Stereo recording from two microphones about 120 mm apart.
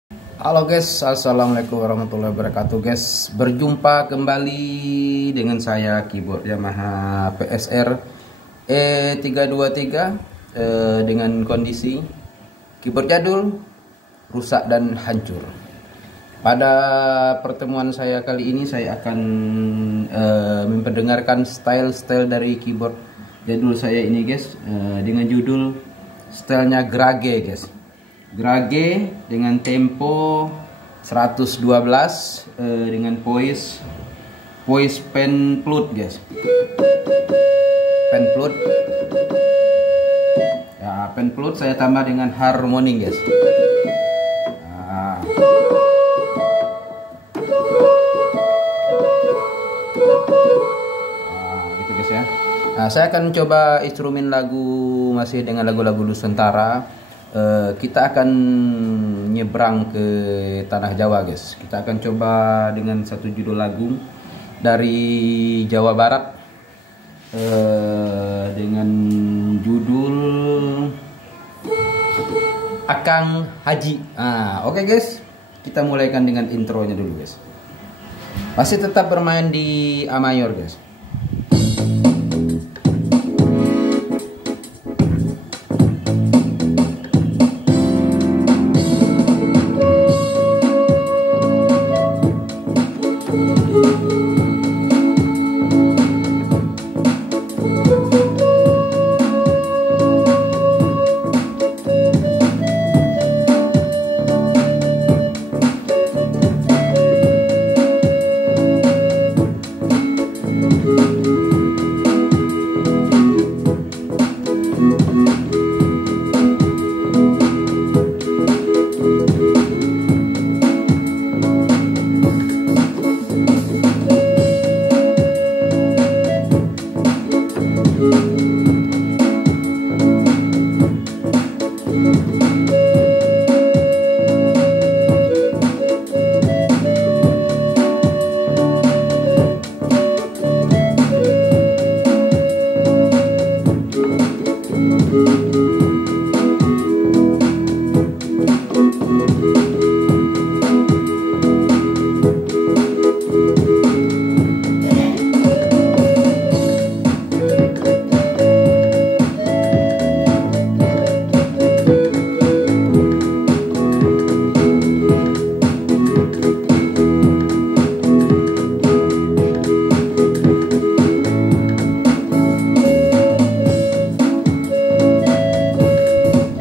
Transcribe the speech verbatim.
Halo guys, assalamualaikum warahmatullahi wabarakatuh guys. Berjumpa kembali dengan saya keyboard Yamaha P S R E tiga dua tiga eh, dengan kondisi keyboard jadul, rusak dan hancur. Pada pertemuan saya kali ini saya akan eh, memperdengarkan style-style dari keyboard jadul saya ini guys, eh, dengan judul stylenya Grage guys. Grage dengan tempo seratus dua belas eh, dengan voice voice pen flute guys, pen flute ya, pen flute saya tambah dengan harmoni guys. Nah. Nah, gitu guys ya. Nah, saya akan coba instrumen lagu masih dengan lagu-lagu Nusantara. Uh, kita akan nyebrang ke tanah Jawa guys. Kita akan coba dengan satu judul lagu dari Jawa Barat uh, dengan judul Akang Haji. Nah, oke okay guys, kita mulaikan dengan intronya dulu guys. Masih tetap bermain di A mayor guys.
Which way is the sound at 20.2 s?
25° left (ahead or behind).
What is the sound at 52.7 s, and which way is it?
Speech, 35° left (ahead or behind).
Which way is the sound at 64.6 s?
30° left (ahead or behind).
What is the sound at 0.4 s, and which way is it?
A man's voice, 30° left (ahead or behind).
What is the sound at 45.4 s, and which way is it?
Music, 10° right (ahead or behind).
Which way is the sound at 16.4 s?
35° left (ahead or behind).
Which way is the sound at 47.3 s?
15° right (ahead or behind).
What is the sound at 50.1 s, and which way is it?
Music, 15° right (ahead or behind).